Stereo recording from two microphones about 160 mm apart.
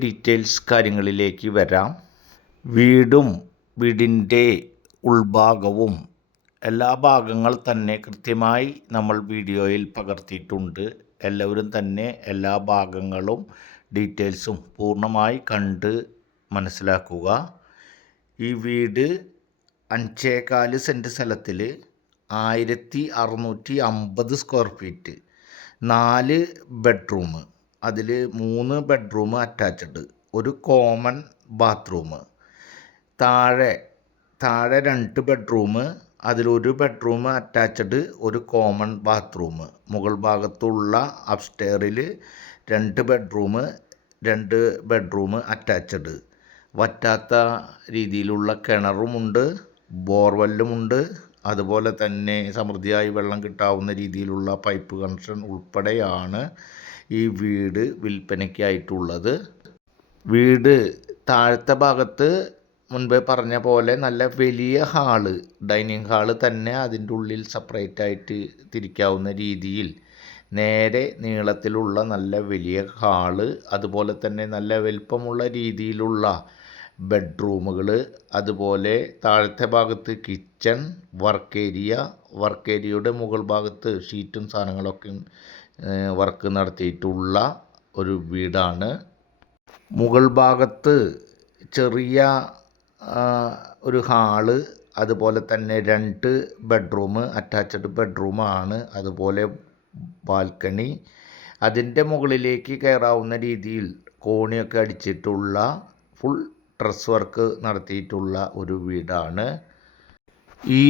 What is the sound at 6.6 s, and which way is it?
Speech, 55° left (ahead or behind).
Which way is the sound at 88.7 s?
25° left (ahead or behind).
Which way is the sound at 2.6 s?
40° left (ahead or behind).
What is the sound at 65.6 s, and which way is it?
Speech, 30° left (ahead or behind).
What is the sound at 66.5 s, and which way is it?
Speech, 30° left (ahead or behind).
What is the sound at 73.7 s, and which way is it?
Speech, 30° left (ahead or behind).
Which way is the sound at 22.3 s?
50° left (ahead or behind).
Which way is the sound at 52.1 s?
45° left (ahead or behind).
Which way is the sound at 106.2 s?
55° left (ahead or behind).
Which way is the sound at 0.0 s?
35° left (ahead or behind).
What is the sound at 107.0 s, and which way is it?
Speech, 50° left (ahead or behind).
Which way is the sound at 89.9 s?
55° left (ahead or behind).